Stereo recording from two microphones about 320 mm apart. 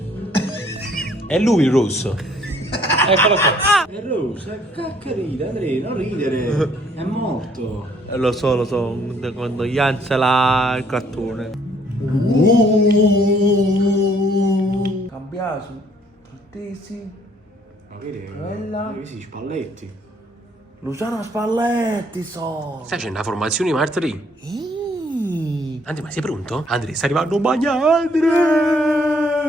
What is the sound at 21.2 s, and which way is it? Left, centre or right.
Speech, centre.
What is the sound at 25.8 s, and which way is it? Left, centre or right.
Speech, centre.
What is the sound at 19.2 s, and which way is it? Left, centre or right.
Speech, right.